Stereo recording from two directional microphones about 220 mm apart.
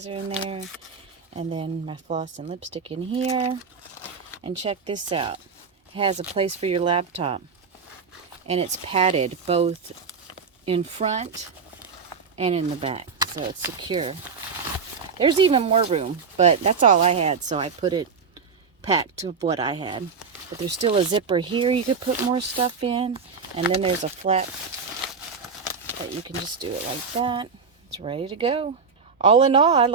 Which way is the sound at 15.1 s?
25° right (ahead or behind).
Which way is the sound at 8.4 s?
30° right (ahead or behind).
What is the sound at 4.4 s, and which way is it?
Speech, 25° right (ahead or behind).